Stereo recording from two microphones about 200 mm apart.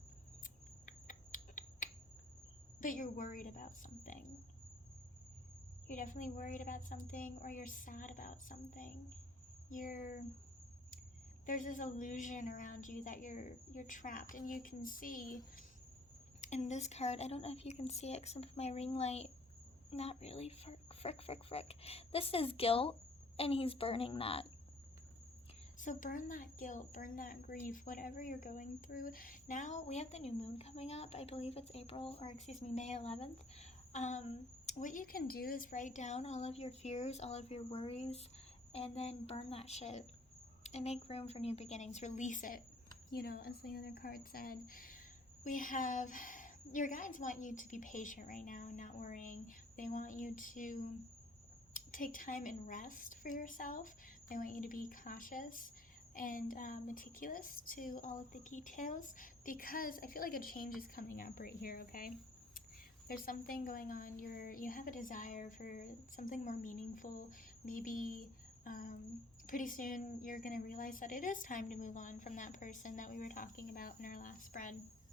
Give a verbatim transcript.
But you're worried about something. You're definitely worried about something, or you're sad about something. You're there's this illusion around you that you're you're trapped, and you can see in this card, I don't know if you can see it because I put my ring light. Not really. Frick, frick, frick, frick. This is guilt, and he's burning that. So burn that guilt, burn that grief, whatever you're going through. Now we have the new moon coming up. I believe it's April, or excuse me, May eleventh. Um, what you can do is write down all of your fears, all of your worries, and then burn that shit and make room for new beginnings. Release it, you know, as the other card said. We have, your guides want you to be patient right now and not worrying. They want you to take time and rest for yourself. They want you to be cautious and uh, meticulous to all of the details, because I feel like a change is coming up right here, okay? There's something going on. You're, you have a desire for something more meaningful. Maybe um, pretty soon you're going to realize that it is time to move on from that person that we were talking about in our last spread.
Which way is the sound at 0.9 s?
40° left (ahead or behind).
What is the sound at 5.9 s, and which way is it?
A woman's voice, 40° left (ahead or behind).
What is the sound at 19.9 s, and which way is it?
Speech, 30° left (ahead or behind).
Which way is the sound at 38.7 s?
30° left (ahead or behind).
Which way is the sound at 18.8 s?
30° left (ahead or behind).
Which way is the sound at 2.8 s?
40° left (ahead or behind).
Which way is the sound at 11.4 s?
40° left (ahead or behind).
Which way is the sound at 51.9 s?
45° left (ahead or behind).